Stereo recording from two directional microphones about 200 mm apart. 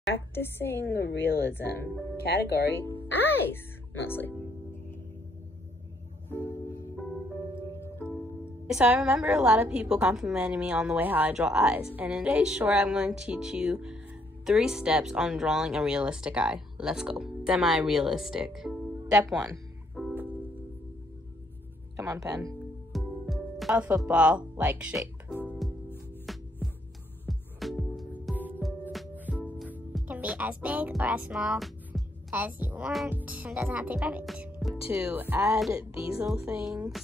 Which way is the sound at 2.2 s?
55° left (ahead or behind).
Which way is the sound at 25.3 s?
10° left (ahead or behind).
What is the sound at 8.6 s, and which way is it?
A woman's voice, 5° right (ahead or behind).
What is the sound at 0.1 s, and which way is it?
A woman's voice, 10° left (ahead or behind).